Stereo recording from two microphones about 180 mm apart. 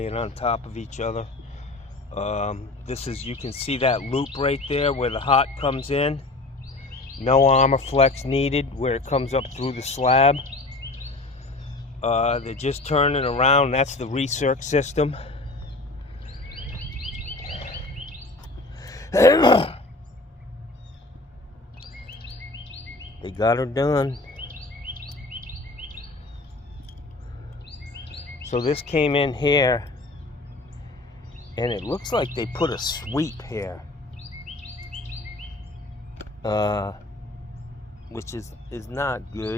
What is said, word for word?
on top of each other. Um, this is, you can see that loop right there where the hot comes in. No armor flex needed where it comes up through the slab. Uh, they're just turning around. That's the recirc system. They got her done. So this came in here, and it looks like they put a sweep here, uh, which is is not good.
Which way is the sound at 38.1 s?
15° left (ahead or behind).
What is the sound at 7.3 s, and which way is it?
Speech, 40° left (ahead or behind).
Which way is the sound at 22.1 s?
80° left.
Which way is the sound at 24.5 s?
55° right (ahead or behind).